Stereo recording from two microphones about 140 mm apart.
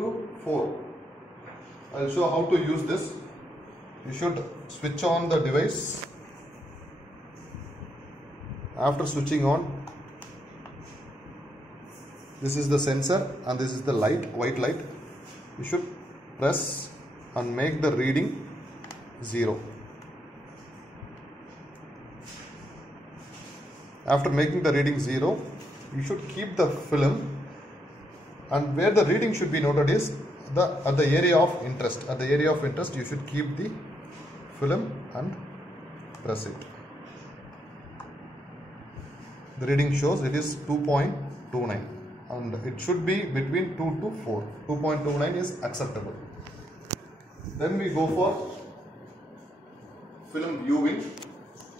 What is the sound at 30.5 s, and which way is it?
A man's voice, 15° left (ahead or behind).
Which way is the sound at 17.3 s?
10° left (ahead or behind).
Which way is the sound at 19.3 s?
10° left (ahead or behind).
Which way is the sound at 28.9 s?
20° left (ahead or behind).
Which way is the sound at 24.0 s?
5° left (ahead or behind).